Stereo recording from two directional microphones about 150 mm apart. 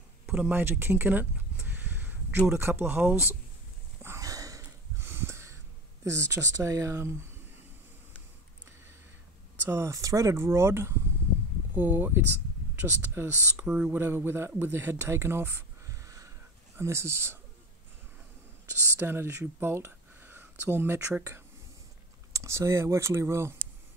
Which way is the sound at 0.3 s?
10° right (ahead or behind).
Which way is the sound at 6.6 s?
20° right (ahead or behind).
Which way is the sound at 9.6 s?
15° right (ahead or behind).